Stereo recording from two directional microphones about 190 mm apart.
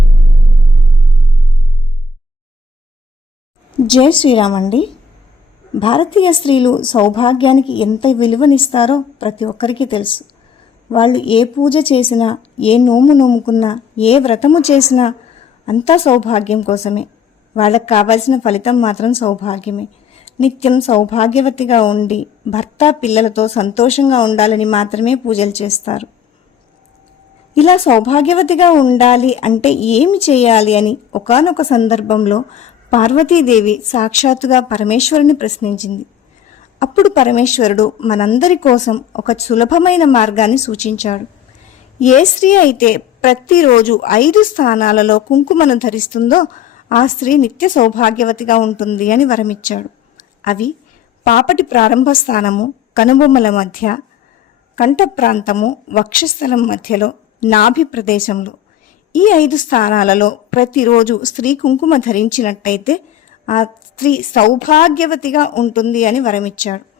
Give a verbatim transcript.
జై శ్రీరామ్ అండి. భారతీయ స్త్రీలు సౌభాగ్యానికి ఎంత విలువనిస్తారో ప్రతి ఒక్కరికి తెలుసు. వాళ్ళు ఏ పూజ చేసినా, ఏ నోము నోముకున్నా, ఏ వ్రతము చేసినా అంతా సౌభాగ్యం కోసమే. వాళ్ళకు కావాల్సిన ఫలితం మాత్రం సౌభాగ్యమే. నిత్యం సౌభాగ్యవతిగా ఉండి భర్త పిల్లలతో సంతోషంగా ఉండాలని మాత్రమే పూజలు చేస్తారు. ఇలా సౌభాగ్యవతిగా ఉండాలి అంటే ఏమి చేయాలి అని ఒకానొక సందర్భంలో పార్వతీదేవి సాక్షాత్తుగా పరమేశ్వరుని ప్రశ్నించింది. అప్పుడు పరమేశ్వరుడు మనందరి కోసం ఒక సులభమైన మార్గాన్ని సూచించాడు. ఏ స్త్రీ అయితే ప్రతిరోజు ఐదు స్థానాలలో కుంకుమను ధరిస్తుందో ఆ స్త్రీ నిత్య సౌభాగ్యవతిగా ఉంటుంది అని వరమిచ్చాడు. అవి పాపటి ప్రారంభ స్థానము, కనుబొమ్మల మధ్య, కంఠ ప్రాంతము, వక్షస్థలం మధ్యలో, నాభి ప్రదేశంలో. ఈ ఐదు స్థానాలలో ప్రతిరోజు స్త్రీ కుంకుమ ధరించినట్టయితే ఆ స్త్రీ సౌభాగ్యవతిగా ఉంటుంది అని వరమిచ్చాడు.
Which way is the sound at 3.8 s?
25° left (ahead or behind).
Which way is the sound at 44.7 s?
45° left (ahead or behind).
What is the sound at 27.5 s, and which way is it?
A woman's voice, 30° left (ahead or behind).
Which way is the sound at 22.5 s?
35° left (ahead or behind).